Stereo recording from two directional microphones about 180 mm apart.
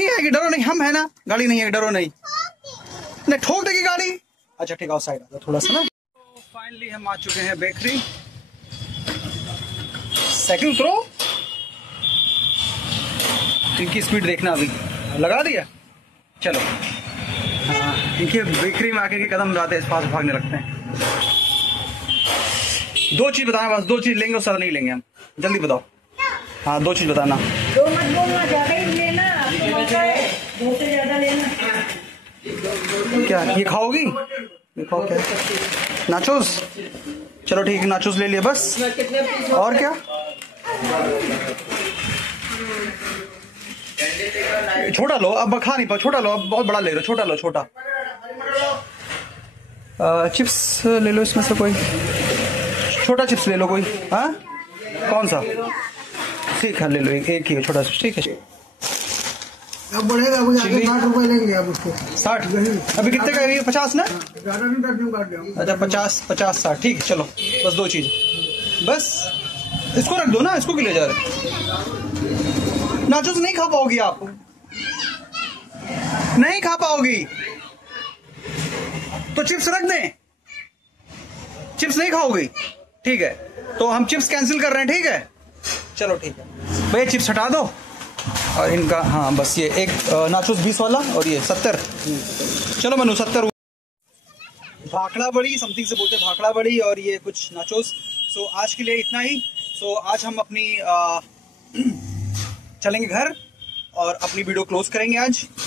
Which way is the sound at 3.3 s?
Centre (ahead or behind).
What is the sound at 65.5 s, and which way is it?
Speech, 5° right (ahead or behind).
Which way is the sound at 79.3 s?
20° right (ahead or behind).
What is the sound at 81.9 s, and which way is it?
A man's voice, 5° right (ahead or behind).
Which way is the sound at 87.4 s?
15° right (ahead or behind).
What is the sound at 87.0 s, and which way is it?
Speech, centre (ahead or behind).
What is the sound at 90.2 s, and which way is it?
Speech, 15° left (ahead or behind).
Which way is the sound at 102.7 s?
10° right (ahead or behind).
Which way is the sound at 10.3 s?
Centre (ahead or behind).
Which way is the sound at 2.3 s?
Centre (ahead or behind).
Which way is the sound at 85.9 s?
10° left (ahead or behind).